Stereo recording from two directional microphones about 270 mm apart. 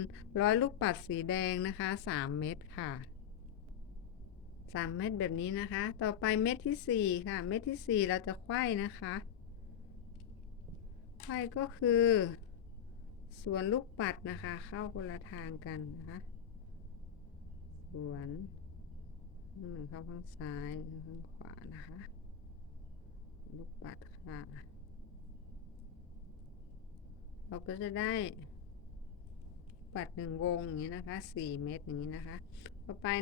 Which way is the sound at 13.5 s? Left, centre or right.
Left.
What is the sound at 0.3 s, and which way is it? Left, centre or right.
A woman's voice, left.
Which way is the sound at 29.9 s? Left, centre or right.
Left.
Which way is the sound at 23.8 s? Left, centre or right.
Left.